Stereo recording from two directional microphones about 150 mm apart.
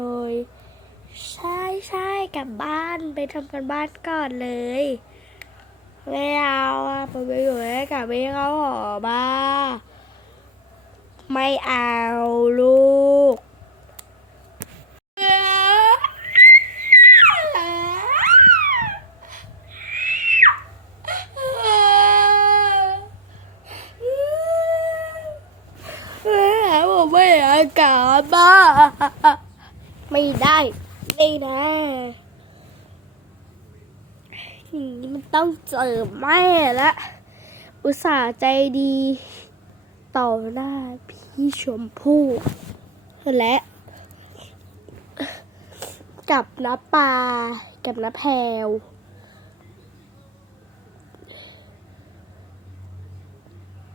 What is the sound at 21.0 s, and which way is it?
Whimper, 65° right (ahead or behind).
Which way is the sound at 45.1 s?
20° right (ahead or behind).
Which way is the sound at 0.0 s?
25° right (ahead or behind).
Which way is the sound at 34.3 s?
45° right (ahead or behind).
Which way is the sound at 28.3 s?
25° right (ahead or behind).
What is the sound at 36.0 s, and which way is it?
A woman's voice, 25° right (ahead or behind).